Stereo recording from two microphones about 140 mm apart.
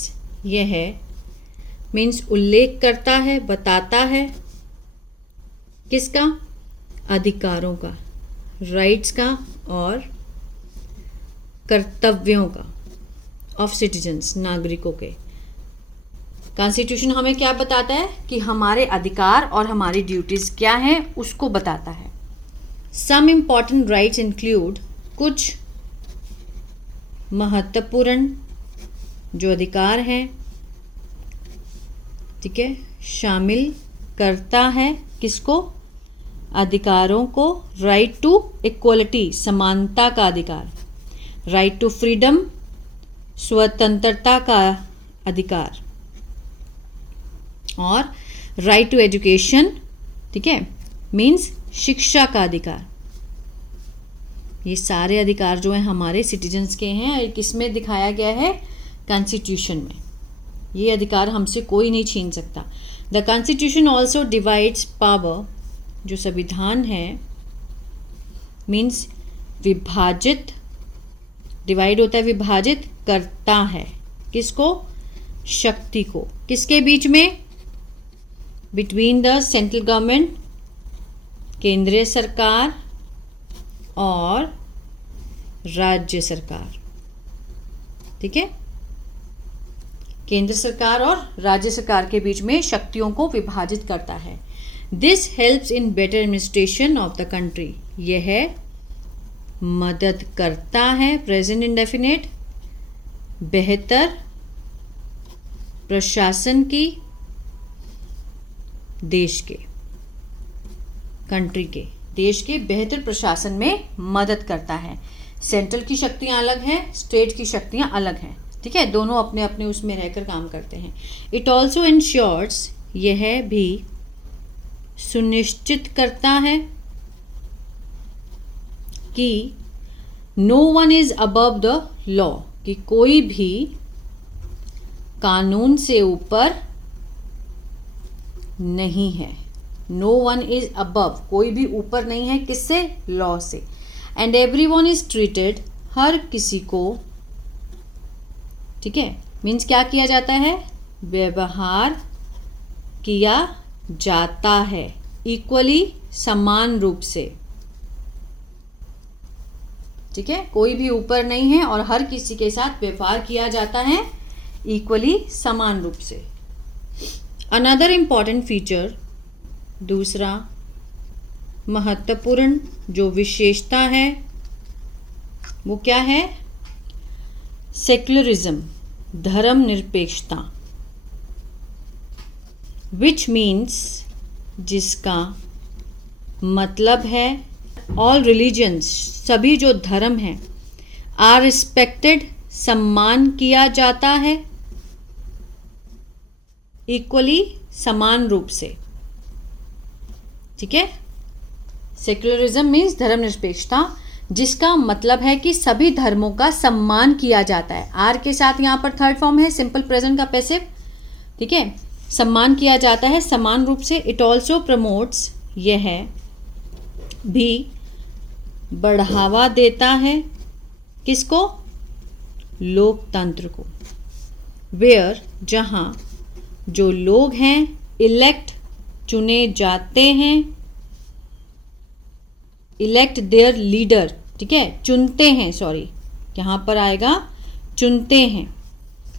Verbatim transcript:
यह है मीन्स उल्लेख करता है, बताता है किसका, अधिकारों का, राइट्स का और कर्तव्यों का, ऑफ सिटीजन्स, नागरिकों के। कॉन्स्टिट्यूशन हमें क्या बताता है कि हमारे अधिकार और हमारी ड्यूटीज़ क्या हैं, उसको बताता है। सम इम्पॉर्टेंट राइट्स इंक्लूड, कुछ महत्वपूर्ण जो अधिकार हैं, ठीक है, शामिल करता है किसको, अधिकारों को। राइट टू इक्वलिटी, समानता का अधिकार। राइट टू फ्रीडम, स्वतंत्रता का अधिकार। और राइट टू एजुकेशन, ठीक है, मीन्स शिक्षा का अधिकार। ये सारे अधिकार जो हैं हमारे सिटीजन्स के हैं, किसमें दिखाया गया है, कॉन्स्टिट्यूशन में। ये अधिकार हमसे कोई नहीं छीन सकता। The constitution also divides power, जो संविधान है मीन्स विभाजित, डिवाइड होता है, विभाजित करता है किसको, शक्ति को। किसके बीच में, बिटवीन द सेंट्रल गवर्नमेंट, केंद्रीय सरकार और राज्य सरकार, ठीक है, केंद्र सरकार और राज्य सरकार के बीच में शक्तियों को विभाजित करता है। This helps in better administration of the country, यह मदद करता है, प्रेजेंट इंडेफिनिट, बेहतर प्रशासन की, देश के, कंट्री के, देश के बेहतर प्रशासन में मदद करता है। सेंट्रल की शक्तियां अलग हैं, स्टेट की शक्तियां अलग हैं, ठीक है, दोनों अपने अपने उसमें रहकर काम करते हैं। इट ऑल्सो इंश्योर्स, यह भी सुनिश्चित करता है कि no one is above the law, कि कोई भी कानून से ऊपर नहीं है। नो वन इज अबव, कोई भी ऊपर नहीं है किससे, लॉ से। And every one is treated, हर किसी को, ठीक है, मीन्स क्या किया जाता है, व्यवहार किया जाता है इक्वली, समान रूप से, ठीक है, कोई भी ऊपर नहीं है और हर किसी के साथ व्यवहार किया जाता है इक्वली, समान रूप से। अनदर इम्पॉर्टेंट फीचर, दूसरा महत्वपूर्ण जो विशेषता है वो क्या है, सेक्युलरिज्म, धर्मनिरपेक्षता, विच मीन्स, जिसका मतलब है ऑल रिलीजन्स, सभी जो धर्म हैं, आर रिस्पेक्टेड, सम्मान किया जाता है इक्वली, समान रूप से, ठीक है। सेक्युलरिज्म मीन्स धर्मनिरपेक्षता, जिसका मतलब है कि सभी धर्मों का सम्मान किया जाता है। आर के साथ यहाँ पर थर्ड फॉर्म है, सिंपल प्रेजेंट का पैसिव, ठीक है, सम्मान किया जाता है समान रूप से। इट ऑल्सो प्रमोट्स, यह है भी बढ़ावा देता है किसको, लोकतंत्र को। वेयर, जहाँ जो लोग हैं, इलेक्ट, चुने जाते हैं, इलेक्ट देयर लीडर, ठीक है, चुनते हैं, सॉरी यहाँ पर आएगा चुनते हैं,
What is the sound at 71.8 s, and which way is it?
A woman's voice, 50° left (ahead or behind).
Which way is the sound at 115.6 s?
25° left (ahead or behind).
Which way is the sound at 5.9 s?
60° left (ahead or behind).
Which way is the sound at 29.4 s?
65° left (ahead or behind).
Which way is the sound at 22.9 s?
60° left (ahead or behind).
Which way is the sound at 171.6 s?
60° left (ahead or behind).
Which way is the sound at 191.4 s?
50° left (ahead or behind).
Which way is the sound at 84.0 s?
50° left (ahead or behind).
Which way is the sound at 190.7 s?
50° left (ahead or behind).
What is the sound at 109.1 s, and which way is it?
Speech, 60° left (ahead or behind).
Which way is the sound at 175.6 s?
55° left (ahead or behind).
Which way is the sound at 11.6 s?
65° left (ahead or behind).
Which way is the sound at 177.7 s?
45° left (ahead or behind).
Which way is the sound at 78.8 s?
60° left (ahead or behind).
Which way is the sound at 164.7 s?
5° left (ahead or behind).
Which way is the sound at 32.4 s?
60° left (ahead or behind).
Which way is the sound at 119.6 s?
45° left (ahead or behind).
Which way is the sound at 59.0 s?
45° left (ahead or behind).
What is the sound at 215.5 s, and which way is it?
Speech, 45° left (ahead or behind).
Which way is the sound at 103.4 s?
50° left (ahead or behind).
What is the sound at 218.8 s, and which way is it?
Speech, 60° left (ahead or behind).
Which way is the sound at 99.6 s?
55° left (ahead or behind).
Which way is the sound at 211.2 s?
35° left (ahead or behind).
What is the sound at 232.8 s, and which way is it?
A woman's voice, 40° left (ahead or behind).